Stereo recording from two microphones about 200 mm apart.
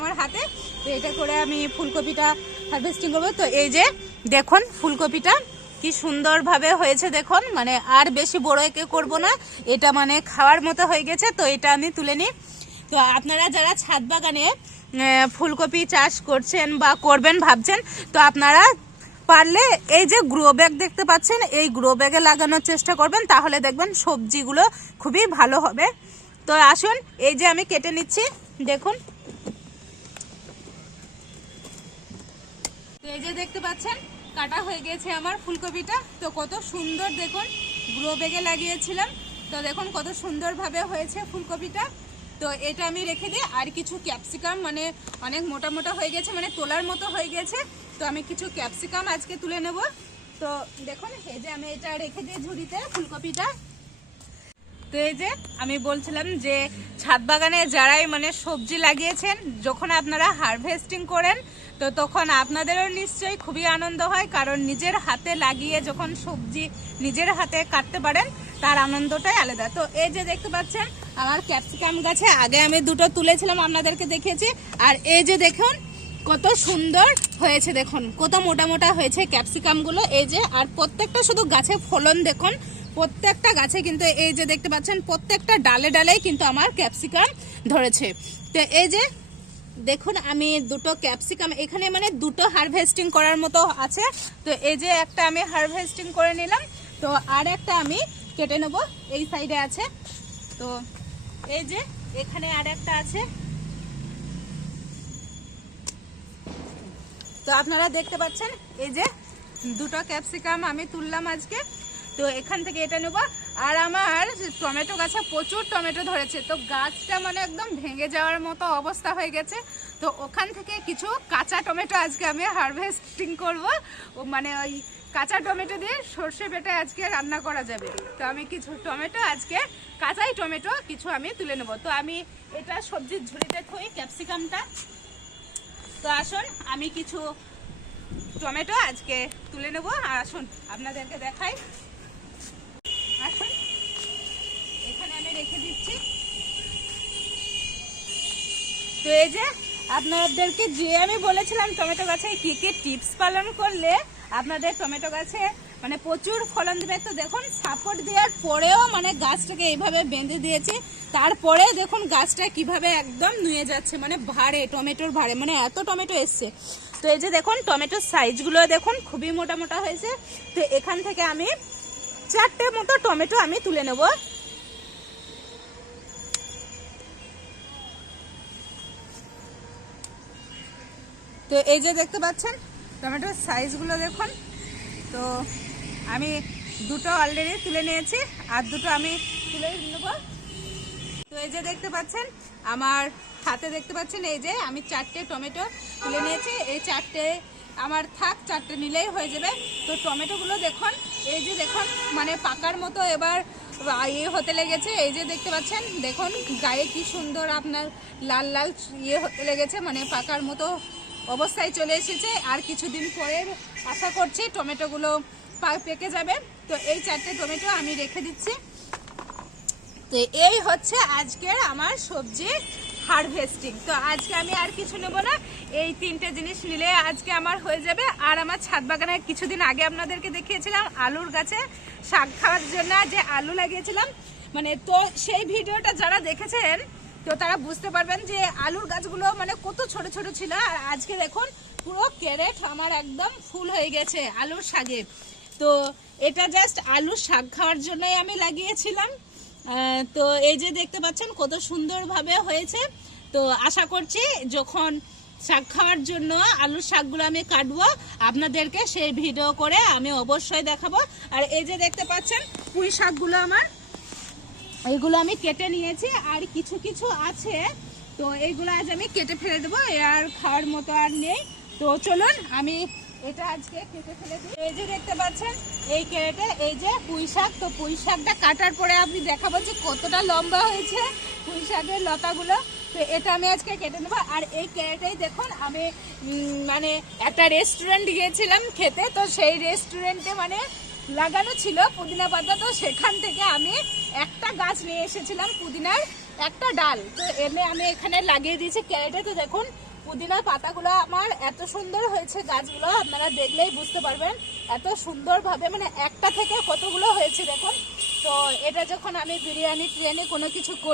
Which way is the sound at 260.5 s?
35° left (ahead or behind).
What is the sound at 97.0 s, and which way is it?
Speech, 15° right (ahead or behind).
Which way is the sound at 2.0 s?
20° right (ahead or behind).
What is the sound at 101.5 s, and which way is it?
Speech, 30° left (ahead or behind).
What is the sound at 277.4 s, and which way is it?
Speech, 25° left (ahead or behind).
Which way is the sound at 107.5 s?
15° left (ahead or behind).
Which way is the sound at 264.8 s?
20° left (ahead or behind).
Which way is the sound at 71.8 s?
35° right (ahead or behind).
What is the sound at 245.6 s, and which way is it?
A woman's voice, 25° left (ahead or behind).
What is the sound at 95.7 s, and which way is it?
Speech, centre (ahead or behind).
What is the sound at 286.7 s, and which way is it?
Speech, 25° left (ahead or behind).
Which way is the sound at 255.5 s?
40° left (ahead or behind).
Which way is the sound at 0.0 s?
20° left (ahead or behind).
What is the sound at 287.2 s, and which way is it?
A woman's voice, 30° left (ahead or behind).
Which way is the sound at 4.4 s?
10° right (ahead or behind).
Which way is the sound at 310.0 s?
20° left (ahead or behind).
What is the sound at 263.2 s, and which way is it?
Speech, 65° left (ahead or behind).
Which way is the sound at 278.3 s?
45° left (ahead or behind).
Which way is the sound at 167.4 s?
5° right (ahead or behind).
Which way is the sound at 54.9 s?
Centre (ahead or behind).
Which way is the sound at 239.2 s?
10° left (ahead or behind).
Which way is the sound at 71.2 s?
25° right (ahead or behind).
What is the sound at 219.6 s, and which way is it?
A woman's voice, 25° right (ahead or behind).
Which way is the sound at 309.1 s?
5° left (ahead or behind).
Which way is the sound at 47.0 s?
5° right (ahead or behind).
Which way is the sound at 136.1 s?
Centre (ahead or behind).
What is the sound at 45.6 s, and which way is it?
A woman's voice, 20° left (ahead or behind).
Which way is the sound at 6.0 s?
5° left (ahead or behind).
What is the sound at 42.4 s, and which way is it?
A woman's voice, centre (ahead or behind).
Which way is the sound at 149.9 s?
20° right (ahead or behind).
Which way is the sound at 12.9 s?
35° right (ahead or behind).